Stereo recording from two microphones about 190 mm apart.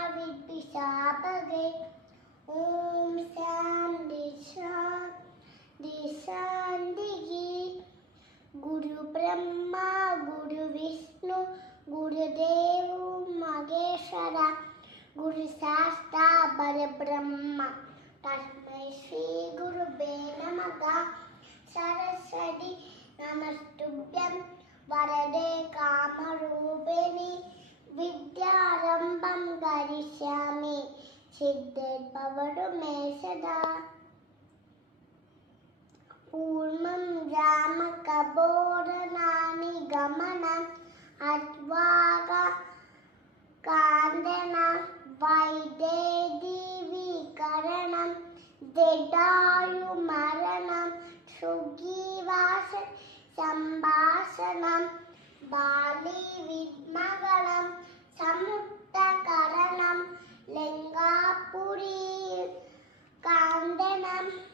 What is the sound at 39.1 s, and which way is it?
Child singing, 20° right (ahead or behind).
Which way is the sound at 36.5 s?
20° right (ahead or behind).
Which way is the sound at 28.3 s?
25° right (ahead or behind).